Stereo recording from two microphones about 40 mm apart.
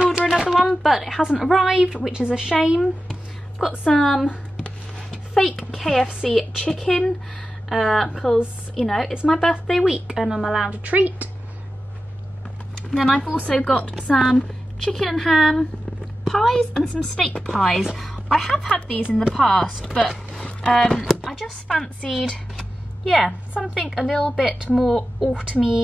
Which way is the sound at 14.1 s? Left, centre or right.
Centre.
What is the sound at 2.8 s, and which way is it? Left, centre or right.
A woman's voice, centre.